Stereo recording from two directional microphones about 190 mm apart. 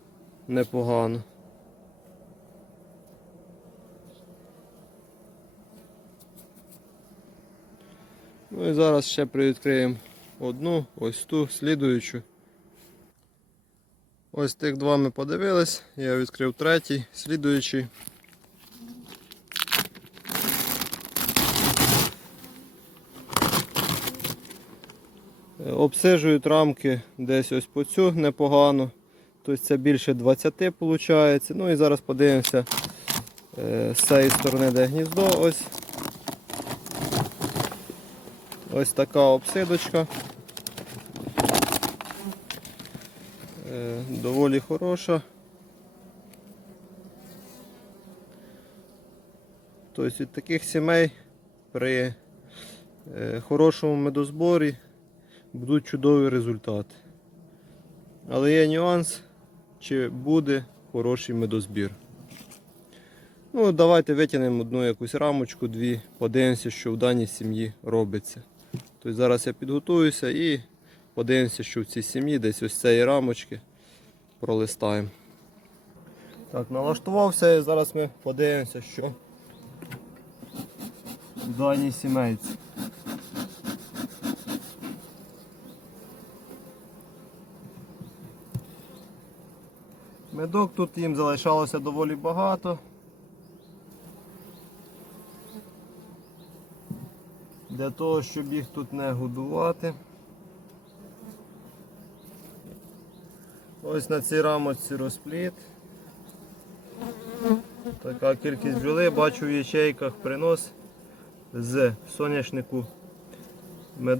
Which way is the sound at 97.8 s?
20° right (ahead or behind).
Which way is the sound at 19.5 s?
5° left (ahead or behind).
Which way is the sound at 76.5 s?
10° right (ahead or behind).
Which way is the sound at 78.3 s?
60° right (ahead or behind).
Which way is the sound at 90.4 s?
10° right (ahead or behind).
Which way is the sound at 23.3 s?
20° left (ahead or behind).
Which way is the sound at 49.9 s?
5° left (ahead or behind).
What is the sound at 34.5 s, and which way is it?
Speech, 5° right (ahead or behind).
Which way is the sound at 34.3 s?
5° left (ahead or behind).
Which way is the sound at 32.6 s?
10° right (ahead or behind).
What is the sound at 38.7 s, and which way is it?
Speech, 5° right (ahead or behind).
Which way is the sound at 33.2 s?
10° right (ahead or behind).